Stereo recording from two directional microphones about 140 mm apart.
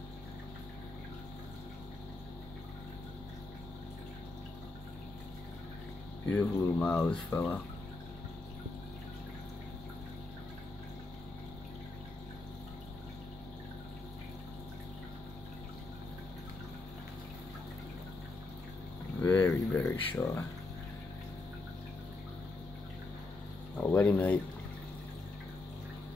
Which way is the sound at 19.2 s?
15° left (ahead or behind).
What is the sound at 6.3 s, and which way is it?
Speech, 15° left (ahead or behind).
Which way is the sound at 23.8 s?
10° left (ahead or behind).